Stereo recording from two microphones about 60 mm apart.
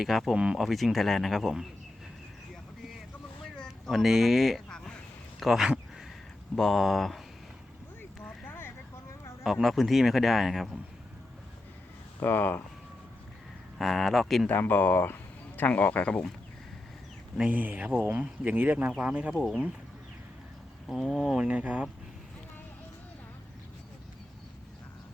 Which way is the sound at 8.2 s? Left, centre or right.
Left.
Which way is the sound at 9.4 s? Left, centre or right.
Centre.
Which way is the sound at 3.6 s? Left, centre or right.
Centre.